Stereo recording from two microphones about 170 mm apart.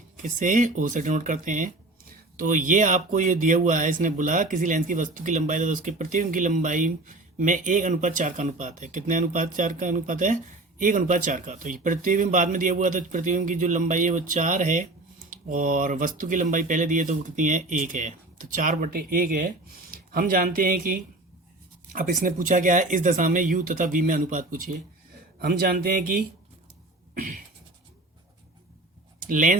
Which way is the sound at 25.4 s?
65° right (ahead or behind).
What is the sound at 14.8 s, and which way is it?
Speech, 50° right (ahead or behind).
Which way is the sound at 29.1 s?
55° right (ahead or behind).